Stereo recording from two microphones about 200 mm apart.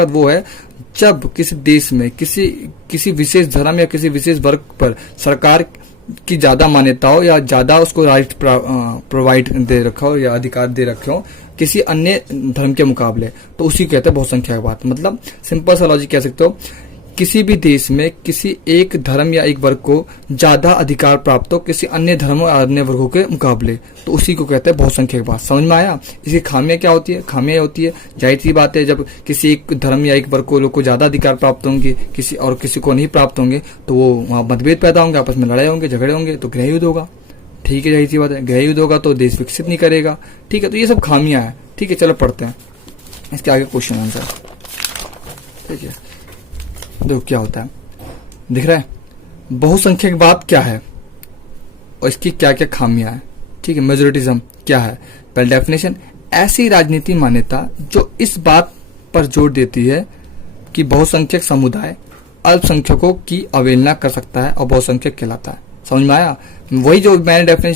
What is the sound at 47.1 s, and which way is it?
Speech, 40° left (ahead or behind).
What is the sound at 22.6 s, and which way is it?
Speech, 45° left (ahead or behind).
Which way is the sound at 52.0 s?
45° left (ahead or behind).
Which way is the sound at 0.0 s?
50° left (ahead or behind).